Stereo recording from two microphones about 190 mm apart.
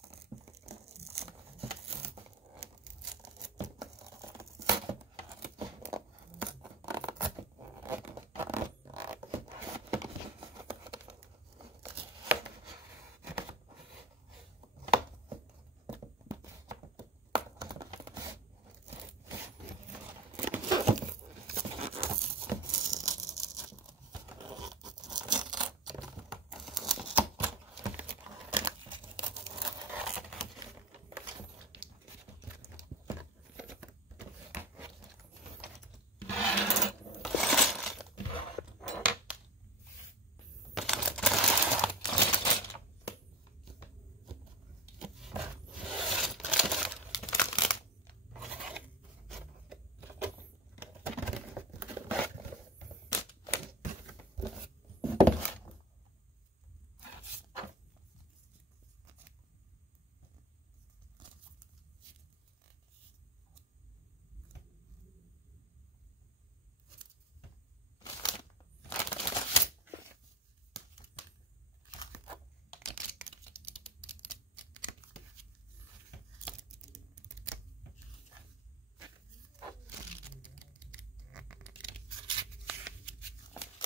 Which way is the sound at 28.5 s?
25° right (ahead or behind).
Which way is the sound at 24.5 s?
20° right (ahead or behind).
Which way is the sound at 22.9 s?
20° right (ahead or behind).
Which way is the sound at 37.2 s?
Centre (ahead or behind).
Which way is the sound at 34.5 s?
15° right (ahead or behind).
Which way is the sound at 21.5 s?
30° right (ahead or behind).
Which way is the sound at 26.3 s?
Centre (ahead or behind).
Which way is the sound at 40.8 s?
5° left (ahead or behind).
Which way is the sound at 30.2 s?
Centre (ahead or behind).